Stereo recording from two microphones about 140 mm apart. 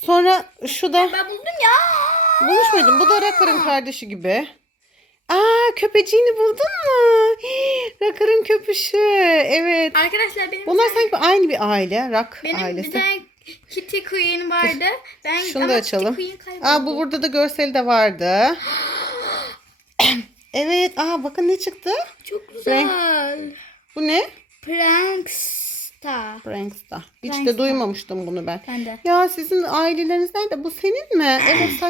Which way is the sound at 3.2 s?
90° left.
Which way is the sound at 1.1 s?
90° left.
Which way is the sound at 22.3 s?
85° left.